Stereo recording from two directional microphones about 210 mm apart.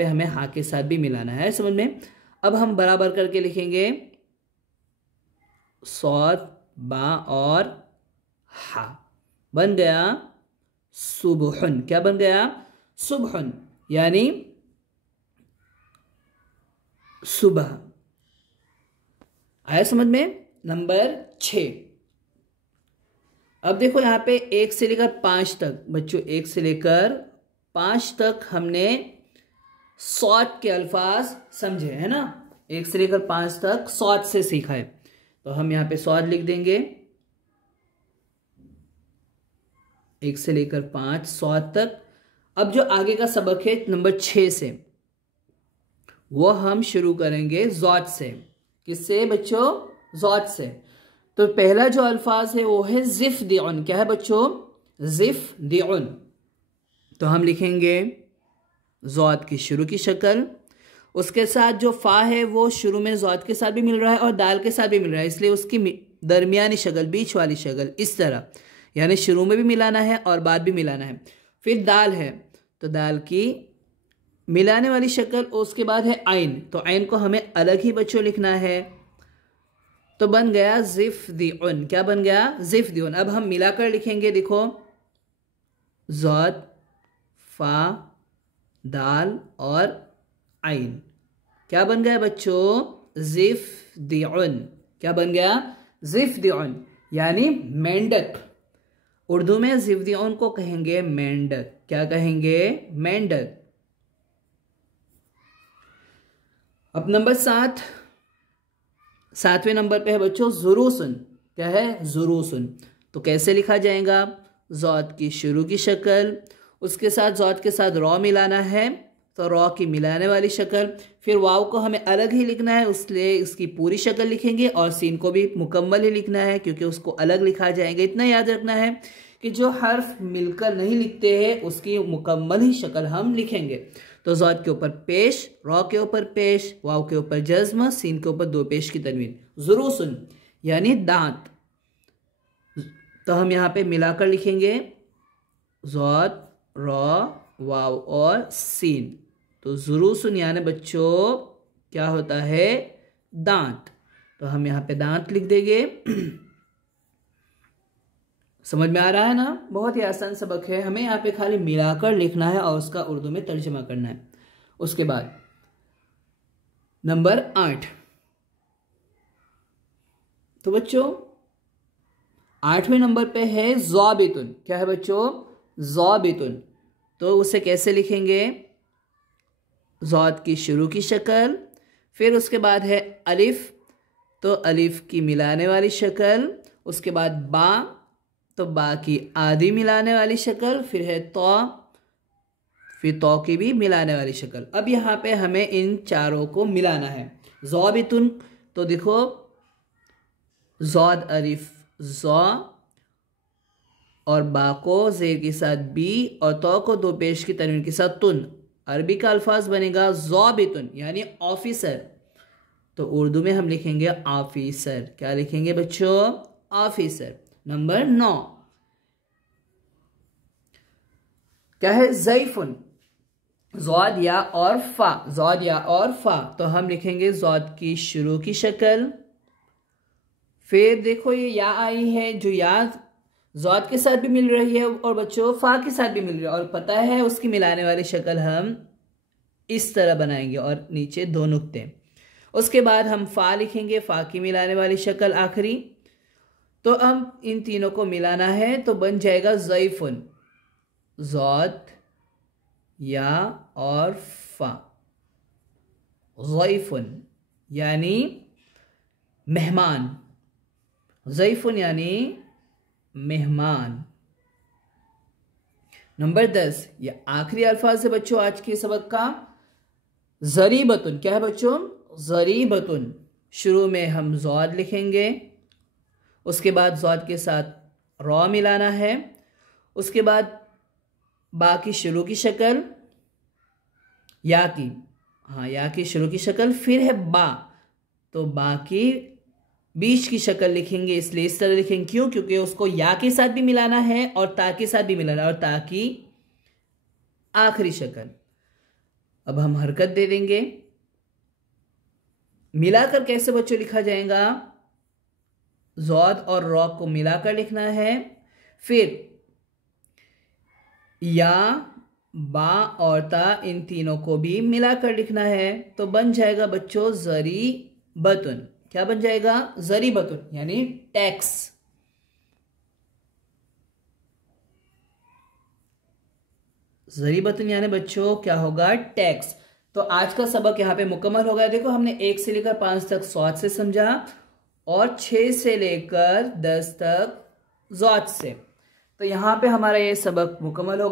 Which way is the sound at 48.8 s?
20° right (ahead or behind).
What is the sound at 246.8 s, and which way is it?
A woman's voice, 40° right (ahead or behind).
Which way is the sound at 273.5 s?
45° right (ahead or behind).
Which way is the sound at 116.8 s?
40° right (ahead or behind).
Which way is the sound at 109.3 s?
50° right (ahead or behind).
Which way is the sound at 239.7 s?
40° right (ahead or behind).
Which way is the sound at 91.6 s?
50° right (ahead or behind).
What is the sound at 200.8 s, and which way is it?
Speech, 60° right (ahead or behind).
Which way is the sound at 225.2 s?
15° right (ahead or behind).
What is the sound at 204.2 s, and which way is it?
Speech, 50° right (ahead or behind).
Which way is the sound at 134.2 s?
55° right (ahead or behind).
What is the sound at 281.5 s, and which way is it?
A woman's voice, 40° right (ahead or behind).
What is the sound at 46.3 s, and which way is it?
Speech, 55° right (ahead or behind).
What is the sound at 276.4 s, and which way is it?
A woman's voice, 40° right (ahead or behind).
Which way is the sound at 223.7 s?
5° left (ahead or behind).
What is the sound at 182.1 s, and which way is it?
Speech, 45° right (ahead or behind).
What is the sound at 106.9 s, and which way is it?
Speech, 30° right (ahead or behind).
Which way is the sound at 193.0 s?
55° right (ahead or behind).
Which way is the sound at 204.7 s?
50° right (ahead or behind).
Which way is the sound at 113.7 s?
55° right (ahead or behind).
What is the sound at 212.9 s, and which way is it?
Speech, 55° right (ahead or behind).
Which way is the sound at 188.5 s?
50° right (ahead or behind).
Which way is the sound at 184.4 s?
50° right (ahead or behind).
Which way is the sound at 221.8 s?
15° right (ahead or behind).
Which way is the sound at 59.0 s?
50° right (ahead or behind).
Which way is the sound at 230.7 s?
40° right (ahead or behind).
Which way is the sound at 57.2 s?
50° right (ahead or behind).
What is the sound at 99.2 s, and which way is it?
Speech, 55° right (ahead or behind).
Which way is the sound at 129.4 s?
20° right (ahead or behind).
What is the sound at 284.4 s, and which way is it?
A woman's voice, 35° right (ahead or behind).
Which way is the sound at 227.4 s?
45° right (ahead or behind).